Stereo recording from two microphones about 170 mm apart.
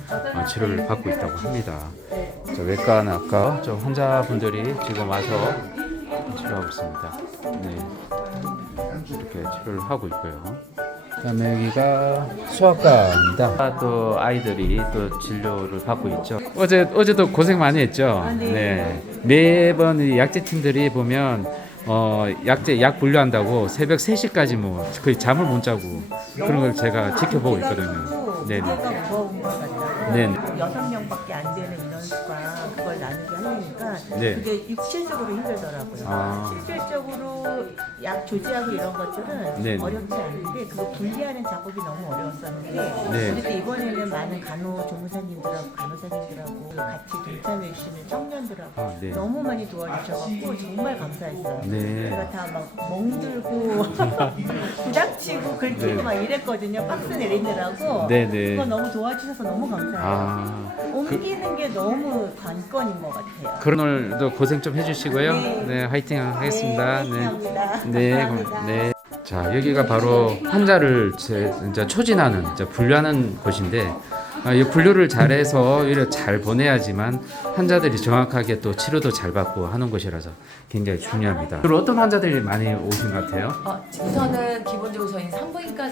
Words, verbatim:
치료를 받고 있다고 합니다. 자, 외과는 아까 좀 환자분들이 지금 와서 치료하고 있습니다. 네, 이렇게 치료를 하고 있고요. 그다음에 여기가 소아과입니다. 또 아이들이 또 진료를 받고 있죠. 어제 어제도 고생 많이 했죠. 네, 매번 이 약제팀들이 보면 어 약제 약 분류한다고 새벽 세 시까지 뭐 거의 잠을 못 자고 그런 걸 제가 지켜보고 있거든요. 네네. 네. 여섯 명밖에 안 되는 인원수가 그걸 나누게 하니까 네. 그게 육체적으로 힘들더라고요. 아. 실질적으로 약 조제하고 이런 것들은 네. 어렵지 않은데 그거 분리하는 작업이 너무 어려웠었는데 네. 그래서 이번에는 많은 간호조무사님들하고 간호사님들하고 같이 동참해 주시는 청년들하고 아, 네. 너무 많이 도와주셔서 정말 감사했어요. 네. 제가 다 막 멍들고 부닥치고 긁히고 네. 막 이랬거든요. 박스 내리느라고. 네, 네. 그거 너무 도와주셔서 너무 감사해요. 아, 옮기는 그, 게 너무 관건인 것 같아요. 그런 오늘도 고생 좀 해주시고요. 네, 네 화이팅 하겠습니다. 네, 네, 네, 네. 자, 여기가 바로 환자를 제, 이제 초진하는, 이제 분류하는 곳인데, 아, 이 분류를 잘해서 이렇게 잘 보내야지만 환자들이 정확하게 또 치료도 잘 받고 하는 곳이라서 굉장히 중요합니다. 그리고 어떤 환자들이 많이 오신 것 같아요? 어, 우선은 기본적으로 저희는 산부인과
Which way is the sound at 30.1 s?
10° left (ahead or behind).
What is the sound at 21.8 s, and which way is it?
Speech, 10° left (ahead or behind).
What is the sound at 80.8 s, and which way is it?
Speech, 5° left (ahead or behind).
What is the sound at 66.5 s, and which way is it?
Speech, 15° right (ahead or behind).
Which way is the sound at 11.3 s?
55° right (ahead or behind).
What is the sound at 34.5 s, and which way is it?
Speech, 15° right (ahead or behind).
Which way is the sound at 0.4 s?
5° right (ahead or behind).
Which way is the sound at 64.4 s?
Centre (ahead or behind).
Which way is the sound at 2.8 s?
Centre (ahead or behind).